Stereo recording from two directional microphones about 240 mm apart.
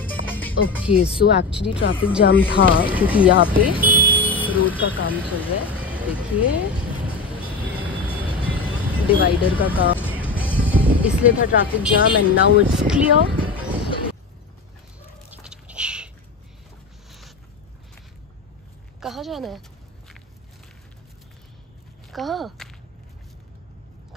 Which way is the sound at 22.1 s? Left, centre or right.
Centre.